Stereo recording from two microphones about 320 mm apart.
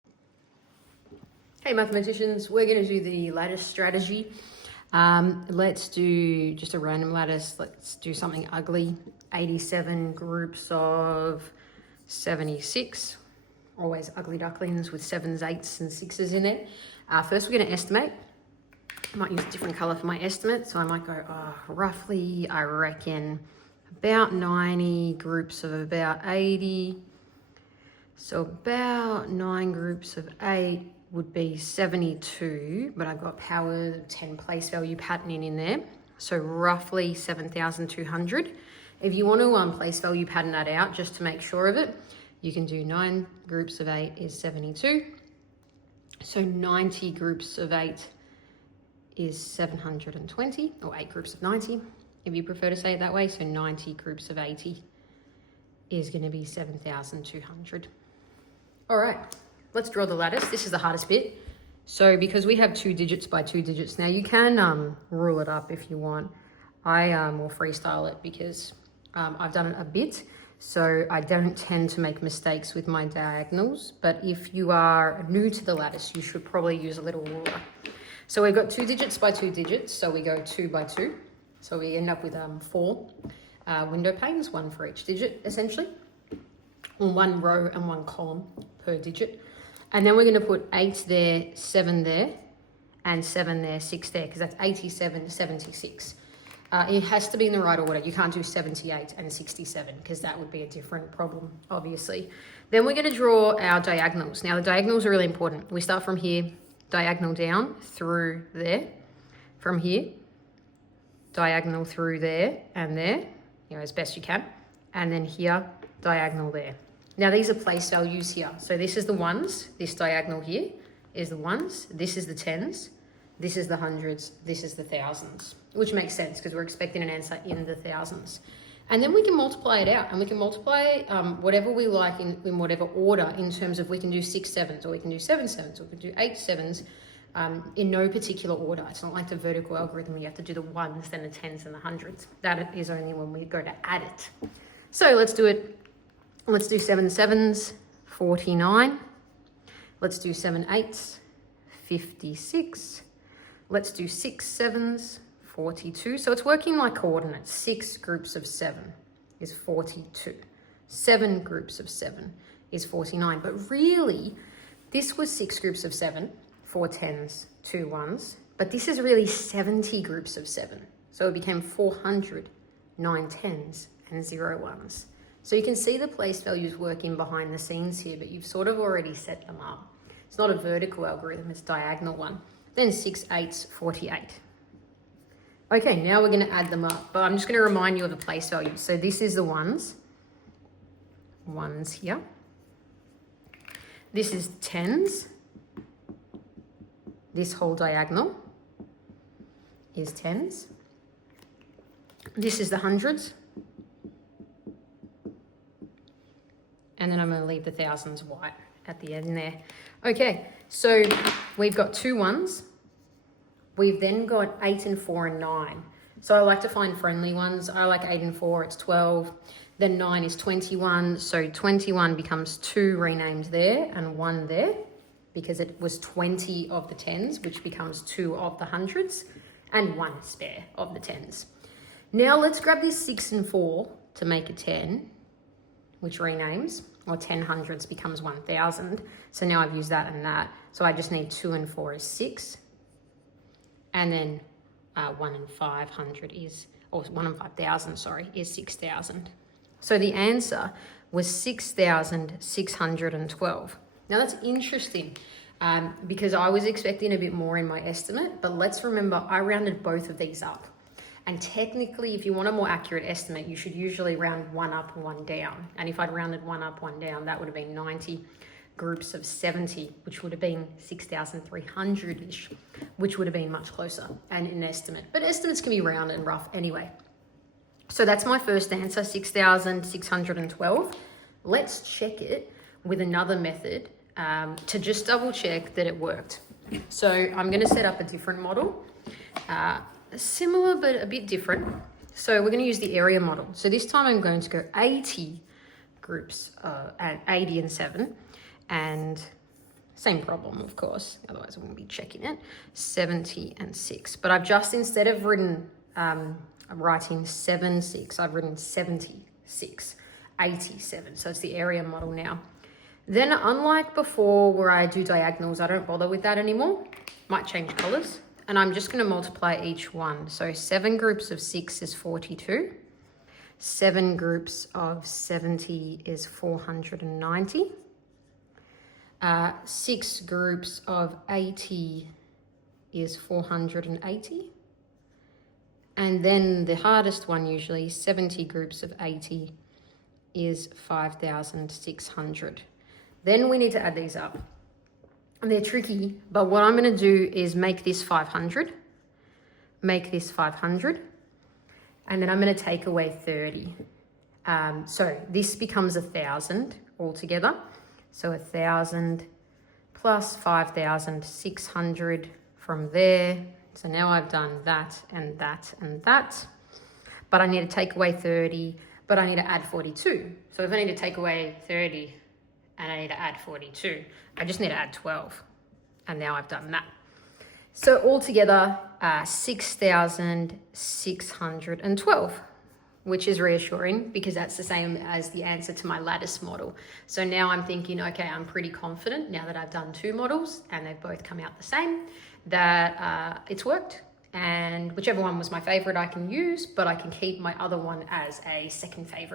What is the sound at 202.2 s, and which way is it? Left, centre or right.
A woman's voice, centre.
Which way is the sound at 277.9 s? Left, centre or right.
Centre.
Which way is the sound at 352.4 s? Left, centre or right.
Centre.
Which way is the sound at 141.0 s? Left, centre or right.
Centre.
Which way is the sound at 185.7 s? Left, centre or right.
Centre.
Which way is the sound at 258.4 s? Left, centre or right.
Centre.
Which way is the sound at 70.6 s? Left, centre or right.
Centre.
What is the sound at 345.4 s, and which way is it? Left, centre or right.
A woman's voice, centre.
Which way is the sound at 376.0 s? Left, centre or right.
Centre.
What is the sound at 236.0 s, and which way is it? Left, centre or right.
A woman's voice, centre.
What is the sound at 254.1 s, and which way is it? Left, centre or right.
A woman's voice, centre.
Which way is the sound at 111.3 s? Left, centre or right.
Centre.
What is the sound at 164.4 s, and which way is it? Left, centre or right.
A woman's voice, centre.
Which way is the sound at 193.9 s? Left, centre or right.
Centre.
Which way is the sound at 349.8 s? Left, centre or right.
Centre.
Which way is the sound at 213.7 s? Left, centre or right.
Centre.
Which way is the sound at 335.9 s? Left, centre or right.
Centre.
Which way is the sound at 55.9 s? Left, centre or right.
Centre.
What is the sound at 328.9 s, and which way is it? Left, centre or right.
Speech, centre.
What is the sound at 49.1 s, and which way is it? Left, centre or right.
Speech, centre.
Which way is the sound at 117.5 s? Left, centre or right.
Centre.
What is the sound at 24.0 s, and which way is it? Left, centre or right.
A woman's voice, centre.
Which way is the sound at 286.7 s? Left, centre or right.
Centre.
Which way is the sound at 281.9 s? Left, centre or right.
Centre.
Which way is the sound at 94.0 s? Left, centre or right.
Centre.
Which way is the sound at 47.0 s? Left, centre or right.
Centre.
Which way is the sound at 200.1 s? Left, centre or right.
Centre.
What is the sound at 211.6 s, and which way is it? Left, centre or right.
Speech, centre.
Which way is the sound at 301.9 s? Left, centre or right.
Centre.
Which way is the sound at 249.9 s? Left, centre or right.
Centre.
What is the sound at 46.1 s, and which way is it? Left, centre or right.
A woman's voice, centre.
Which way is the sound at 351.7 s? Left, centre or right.
Centre.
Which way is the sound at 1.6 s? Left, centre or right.
Centre.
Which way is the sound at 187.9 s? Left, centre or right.
Centre.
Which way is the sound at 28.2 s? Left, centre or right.
Centre.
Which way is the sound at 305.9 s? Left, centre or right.
Centre.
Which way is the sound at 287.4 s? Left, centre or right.
Centre.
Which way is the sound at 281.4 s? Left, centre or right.
Centre.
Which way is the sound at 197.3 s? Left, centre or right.
Centre.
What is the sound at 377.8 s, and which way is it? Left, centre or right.
Speech, centre.